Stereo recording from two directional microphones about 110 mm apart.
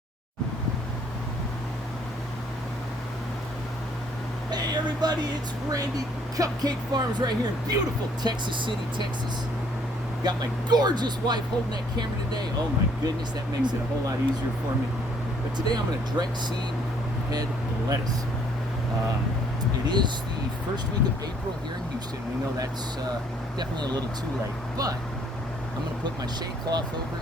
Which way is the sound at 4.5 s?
40° right (ahead or behind).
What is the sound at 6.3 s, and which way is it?
Speech, 35° right (ahead or behind).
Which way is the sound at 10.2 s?
40° right (ahead or behind).